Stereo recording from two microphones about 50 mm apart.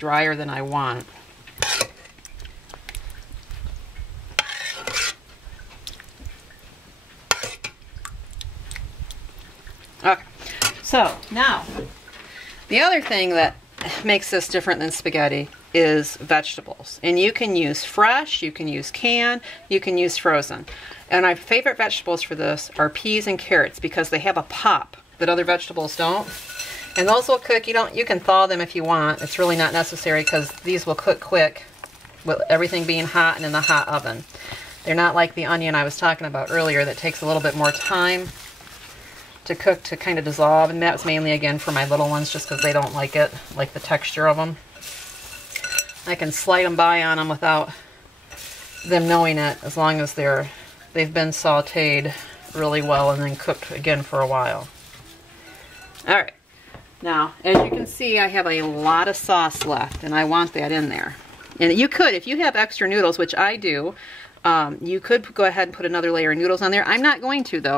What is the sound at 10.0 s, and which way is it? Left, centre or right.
Speech, centre.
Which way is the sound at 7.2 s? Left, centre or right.
Right.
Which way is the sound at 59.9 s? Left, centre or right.
Centre.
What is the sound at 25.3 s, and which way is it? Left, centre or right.
Speech, centre.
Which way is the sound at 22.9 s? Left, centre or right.
Centre.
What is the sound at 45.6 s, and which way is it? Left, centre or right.
Dishes, centre.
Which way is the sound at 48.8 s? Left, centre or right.
Centre.